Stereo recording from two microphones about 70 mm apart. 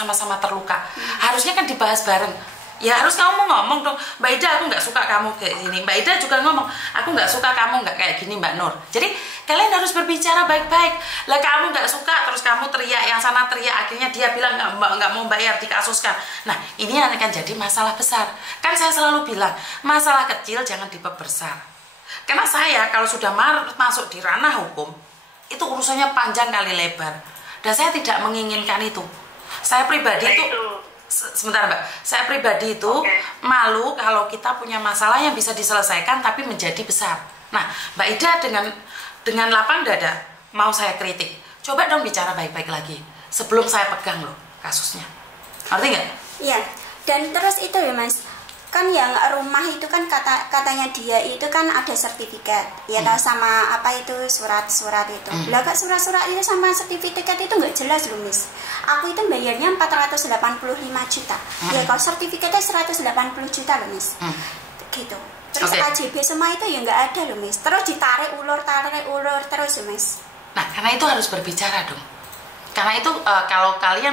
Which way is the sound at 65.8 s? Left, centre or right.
Right.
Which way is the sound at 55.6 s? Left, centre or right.
Right.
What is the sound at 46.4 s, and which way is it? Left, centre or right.
A woman's voice, right.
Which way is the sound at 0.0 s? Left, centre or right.
Centre.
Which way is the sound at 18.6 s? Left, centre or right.
Centre.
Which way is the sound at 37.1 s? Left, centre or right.
Centre.